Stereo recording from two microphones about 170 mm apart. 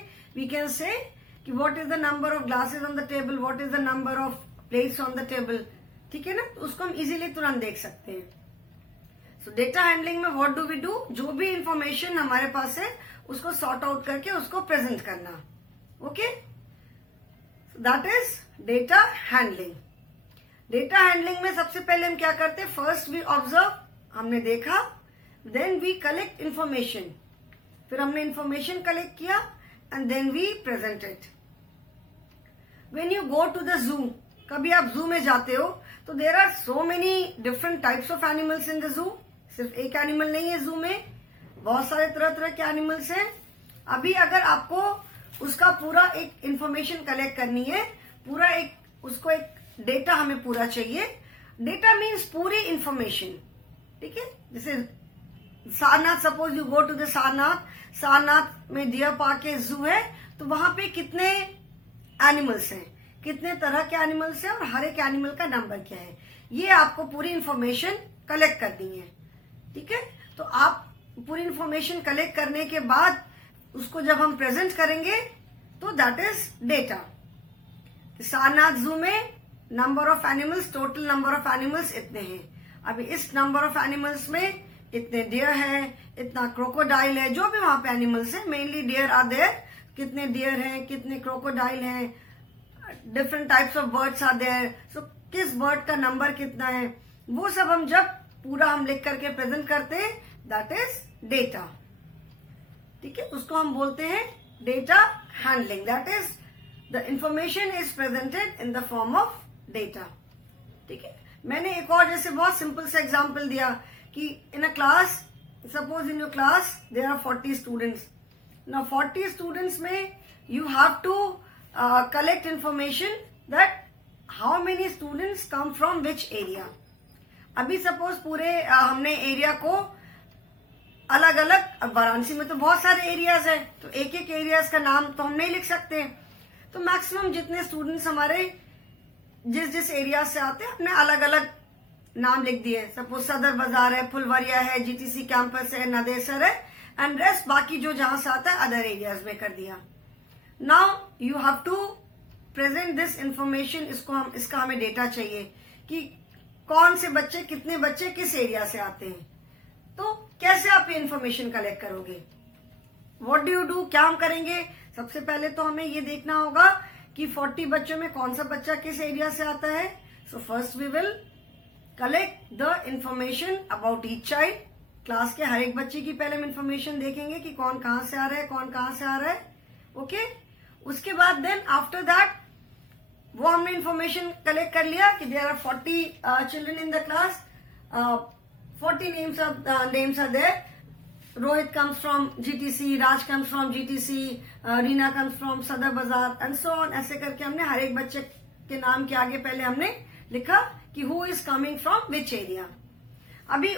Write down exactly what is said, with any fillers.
we can say what is the number of glasses on the table, what is the number of plates on the table. ठीक है ना, तो उसको हम easily तुरंत देख सकते हैं. सो डेटा हैंडलिंग में व्हाट डू वी डू, जो भी इंफॉर्मेशन हमारे पास है उसको सॉर्ट आउट करके उसको प्रेजेंट करना. Okay, that is data handling. Data handling में सबसे पहले हम क्या करते हैं, फर्स्ट वी ऑब्जर्व, हमने देखा, देन वी कलेक्ट इंफॉर्मेशन, फिर हमने इंफॉर्मेशन कलेक्ट किया and then we present it. When you go to the zoo, कभी आप जू में जाते हो तो there are so many different types of animals in the zoo. सिर्फ एक एनिमल नहीं है जू में, बहुत सारे तरह तरह के एनिमल्स हैं. अभी अगर आपको उसका पूरा एक इंफॉर्मेशन कलेक्ट करनी है, पूरा एक उसको एक डेटा हमें पूरा चाहिए. डेटा मीन्स पूरी इंफॉर्मेशन. ठीक है, जैसे Sarnath, suppose you go to the Sarnath, Sarnath में डियर पार्क के जू है, तो वहां पे कितने एनिमल्स हैं, कितने तरह के एनिमल्स हैं और हर एक एनिमल का नंबर क्या है, ये आपको पूरी इंफॉर्मेशन कलेक्ट करनी है. ठीक है, तो आप पूरी इंफॉर्मेशन कलेक्ट करने के बाद उसको जब हम प्रेजेंट करेंगे तो दैट इज डेटा. सारनाथ जू में number of animals, total number of animals इतने हैं. अभी इस नंबर ऑफ एनिमल्स में इतने डियर है, इतना क्रोकोडाइल है, जो भी वहां पे एनिमल्स है, मेनली डियर आर देयर. कितने डियर हैं, कितने क्रोकोडाइल हैं, different types of birds are there. सो किस बर्ड का नंबर कितना है, वो सब हम जब पूरा हम लिख करके प्रेजेंट करते हैं, दैट इज डेटा. ठीक है, उसको हम बोलते हैं data handling. That is the information is presented in the form of data. ठीक है, मैंने एक और जैसे बहुत सिंपल सा एग्जांपल दिया कि इन अ class, suppose in your class there are forty students. Now forty students में you have to collect information that how many students come from which area. अभी सपोज पूरे uh, हमने एरिया को अलग अलग, अब वाराणसी में तो बहुत सारे एरियाज है, तो एक एक एरियाज का नाम तो हम नहीं लिख सकते. तो मैक्सिमम जितने स्टूडेंट्स हमारे जिस जिस एरिया से आते हैं, हमने अलग अलग नाम लिख दिए. सपोज सदर बाजार है, फुलवरिया है, जीटीसी कैंपस है, नदेसर है, एंड रेस्ट बाकी जो जहां से आता है अदर एरियाज में कर दिया. Now you have to present this information. इसको हम इसका हमें डेटा चाहिए कि कौन से बच्चे, कितने बच्चे किस एरिया से आते हैं. तो कैसे आप ये इंफॉर्मेशन कलेक्ट करोगे, व्हाट डू यू डू, क्या हम करेंगे. सबसे पहले तो हमें ये देखना होगा कि फोर्टी बच्चों में कौन सा बच्चा किस एरिया से आता है. So first we will collect the information about each child. Class के हर एक बच्चे की पहले हम इंफॉर्मेशन देखेंगे कि कौन कहां से आ रहा है, कौन कहां से आ रहा है. Okay okay? उसके बाद देन आफ्टर दैट वो हमने इंफॉर्मेशन कलेक्ट कर लिया कि there are forty children in the class, forty names of names are there. Rohit comes from G T C, Raj comes from G T C, uh, Reena comes from Sadar Bazaar and so on. ऐसे करके हमने हर एक बच्चे के नाम के आगे पहले हमने लिखा कि who is coming from which area. अभी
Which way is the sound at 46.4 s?
15° left (ahead or behind).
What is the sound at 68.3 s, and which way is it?
Speech, centre (ahead or behind).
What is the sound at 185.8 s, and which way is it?
Speech, 20° left (ahead or behind).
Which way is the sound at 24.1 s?
5° left (ahead or behind).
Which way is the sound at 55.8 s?
10° left (ahead or behind).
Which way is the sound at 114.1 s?
10° left (ahead or behind).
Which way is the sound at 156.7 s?
5° left (ahead or behind).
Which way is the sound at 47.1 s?
Centre (ahead or behind).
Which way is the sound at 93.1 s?
5° left (ahead or behind).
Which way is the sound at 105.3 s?
20° left (ahead or behind).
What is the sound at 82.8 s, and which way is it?
Speech, 5° left (ahead or behind).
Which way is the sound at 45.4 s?
15° left (ahead or behind).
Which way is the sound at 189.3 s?
20° left (ahead or behind).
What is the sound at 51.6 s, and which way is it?
A woman's voice, 5° left (ahead or behind).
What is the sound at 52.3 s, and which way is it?
A woman's voice, 20° left (ahead or behind).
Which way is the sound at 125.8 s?
5° left (ahead or behind).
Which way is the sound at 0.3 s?
5° left (ahead or behind).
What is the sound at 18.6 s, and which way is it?
A woman's voice, 5° left (ahead or behind).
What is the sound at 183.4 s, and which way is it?
A woman's voice, 5° left (ahead or behind).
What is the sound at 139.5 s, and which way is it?
A woman's voice, centre (ahead or behind).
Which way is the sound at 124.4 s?
5° left (ahead or behind).